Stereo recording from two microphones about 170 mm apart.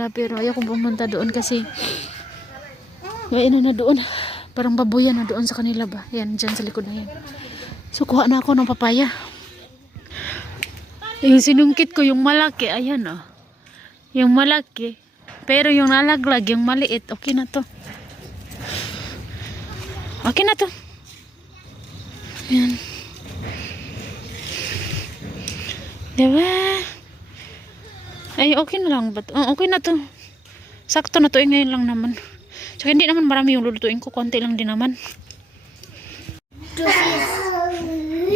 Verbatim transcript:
Pero ayaw kong pumunta doon kasi may ina na doon. Parang babuyan na doon sa kanila ba. Yan, dyan sa likod na yan. So kuha na ako ng papaya. Yung sinungkit ko, yung malaki, ayan oh. Yung malaki. Pero yung nalaglag, yung maliit, okay na to. Okay na to. Ayan. Diba? Ay, okay na lang ba? Oh, okay na to. Sakto na to. Eh, ngayon lang naman. Tsaka hindi naman marami yung lulutuin ko. Konti lang din naman.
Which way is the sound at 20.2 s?
15° left (ahead or behind).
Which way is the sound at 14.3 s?
5° left (ahead or behind).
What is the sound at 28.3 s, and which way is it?
Speech, 20° left (ahead or behind).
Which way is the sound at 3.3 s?
40° left (ahead or behind).